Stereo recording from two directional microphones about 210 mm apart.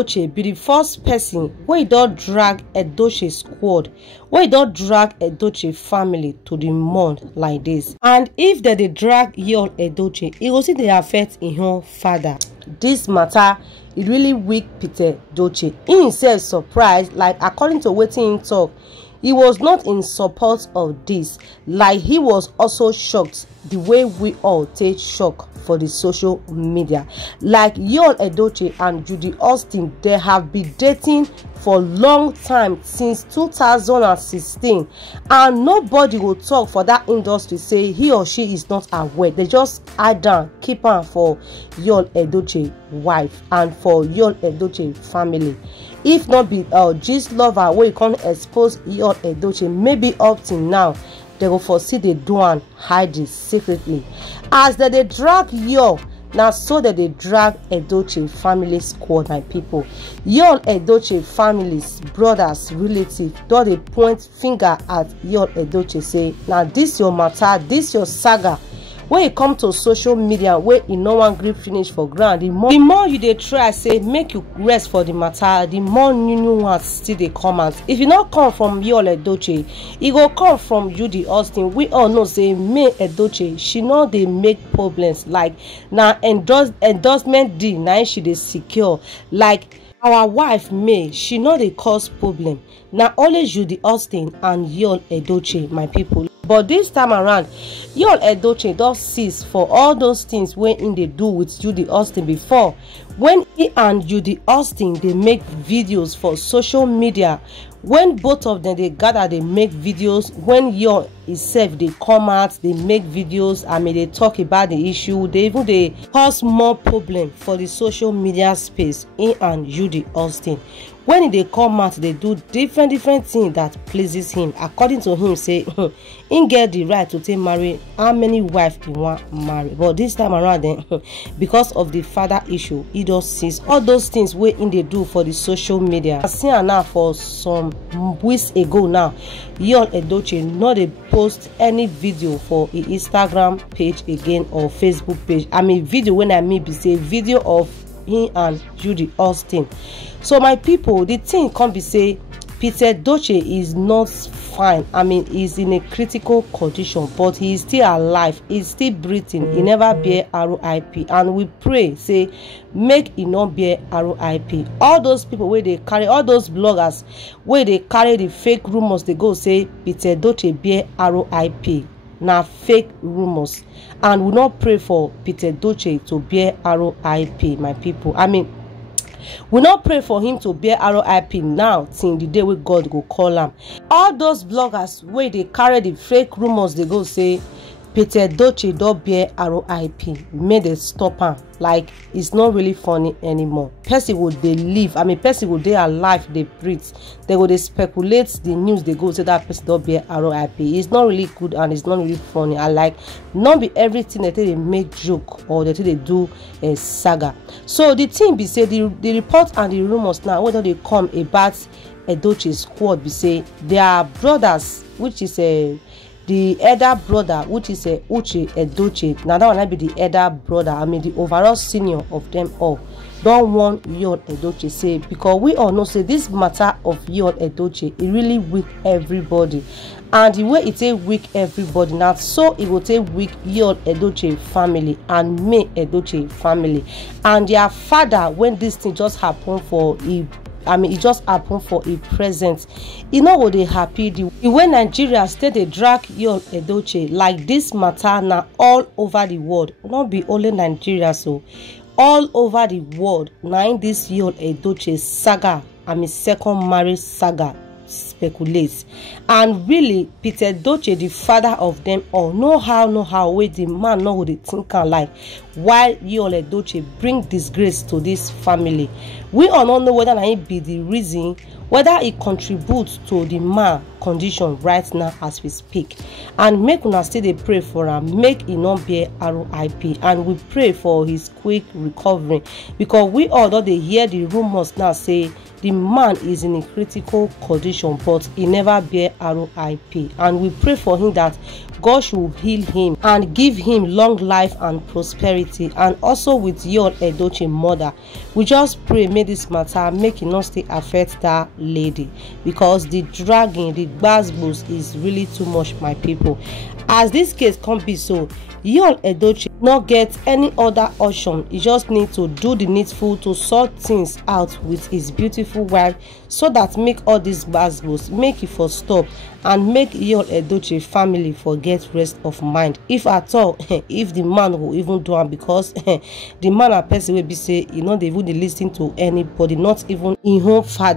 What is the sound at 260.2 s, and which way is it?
A woman's voice, 30° left (ahead or behind).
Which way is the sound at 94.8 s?
30° left (ahead or behind).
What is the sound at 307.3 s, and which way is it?
A man's voice, 35° left (ahead or behind).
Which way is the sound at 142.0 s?
30° left (ahead or behind).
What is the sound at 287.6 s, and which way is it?
A woman's voice, 30° left (ahead or behind).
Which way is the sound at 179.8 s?
25° left (ahead or behind).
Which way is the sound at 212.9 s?
25° left (ahead or behind).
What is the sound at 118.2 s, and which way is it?
Speech, 35° left (ahead or behind).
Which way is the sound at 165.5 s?
25° left (ahead or behind).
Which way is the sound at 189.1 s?
25° left (ahead or behind).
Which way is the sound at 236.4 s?
25° left (ahead or behind).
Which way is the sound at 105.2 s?
25° left (ahead or behind).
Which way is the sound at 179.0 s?
25° left (ahead or behind).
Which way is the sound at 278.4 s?
30° left (ahead or behind).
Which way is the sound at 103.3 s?
35° left (ahead or behind).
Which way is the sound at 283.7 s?
30° left (ahead or behind).